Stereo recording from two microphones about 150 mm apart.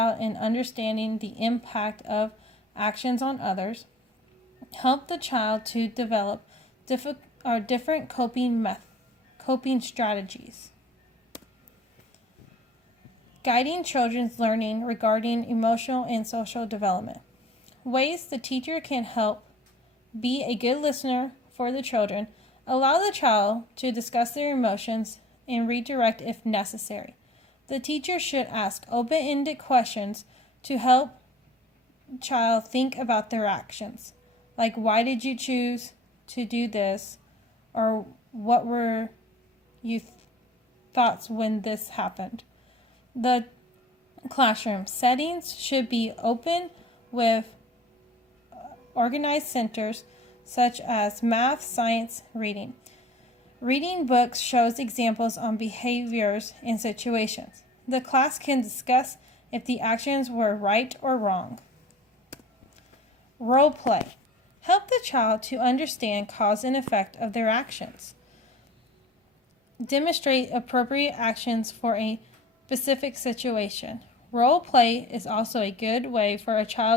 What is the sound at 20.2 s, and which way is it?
A woman's voice, 40° left (ahead or behind).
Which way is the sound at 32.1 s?
45° left (ahead or behind).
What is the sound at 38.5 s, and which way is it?
A woman's voice, 45° left (ahead or behind).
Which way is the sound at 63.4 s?
50° left (ahead or behind).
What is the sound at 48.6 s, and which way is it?
A woman's voice, 45° left (ahead or behind).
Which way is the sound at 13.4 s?
45° left (ahead or behind).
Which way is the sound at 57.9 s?
45° left (ahead or behind).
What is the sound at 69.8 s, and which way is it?
A woman's voice, 45° left (ahead or behind).